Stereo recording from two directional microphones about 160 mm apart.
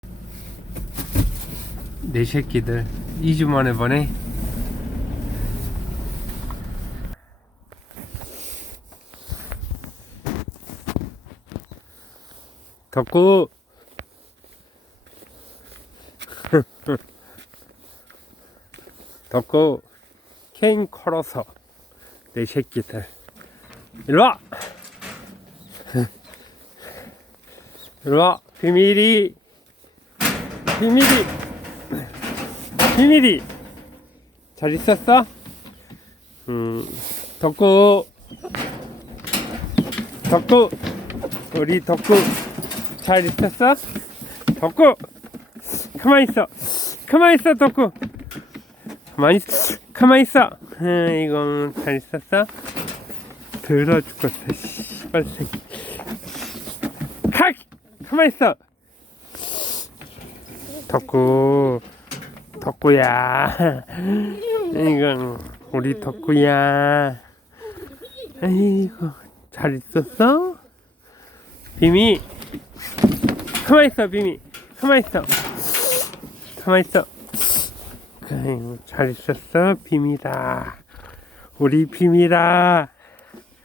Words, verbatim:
내 새끼들 이 주 만에 보네. 덕구 덕구 케인 걸어서 내 새끼들 일로와. 일로와. 비밀이 비밀이 비밀이 잘 있었어? 음 덕구 덕구 우리 덕구 잘 있었어? 덕구 가만히 있어. 가만히 있어 덕구. 가만히 있어. 가만히 있어. 이거 잘 있었어? 더러 죽겠어. 씨발 새끼. 칵! 가만히 있어. 덕구 덕구야. 이거 우리 덕구야. 아이고 잘 있었어? 비미 가만히 있어. 비미 가만히 있어. 가만히 있어. 아이고 잘 있었어? 비미다. 우리 비미다.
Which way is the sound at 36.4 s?
30° left (ahead or behind).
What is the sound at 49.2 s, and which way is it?
Speech, 15° left (ahead or behind).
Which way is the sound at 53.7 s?
15° left (ahead or behind).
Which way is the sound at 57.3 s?
15° left (ahead or behind).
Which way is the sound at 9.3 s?
25° right (ahead or behind).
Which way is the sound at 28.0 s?
20° left (ahead or behind).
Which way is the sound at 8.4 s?
50° right (ahead or behind).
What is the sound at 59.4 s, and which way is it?
Snort, 30° left (ahead or behind).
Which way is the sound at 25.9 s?
25° left (ahead or behind).